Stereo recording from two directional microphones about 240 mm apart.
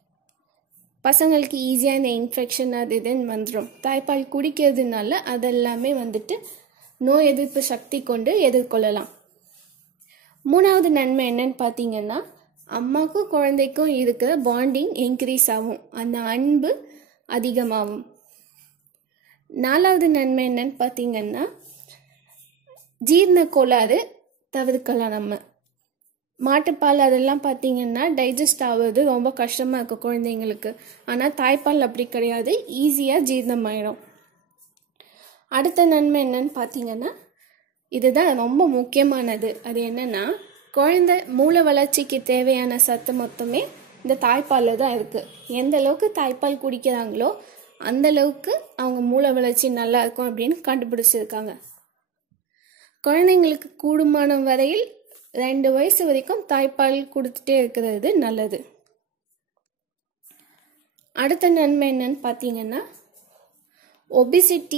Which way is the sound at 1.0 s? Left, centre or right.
Right.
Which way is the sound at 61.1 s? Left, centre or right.
Right.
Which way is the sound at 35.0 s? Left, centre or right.
Right.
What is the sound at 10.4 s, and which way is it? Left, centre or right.
A woman's voice, right.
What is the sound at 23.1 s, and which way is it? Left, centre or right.
Speech, right.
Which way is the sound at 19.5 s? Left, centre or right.
Right.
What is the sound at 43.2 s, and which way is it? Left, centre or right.
Speech, right.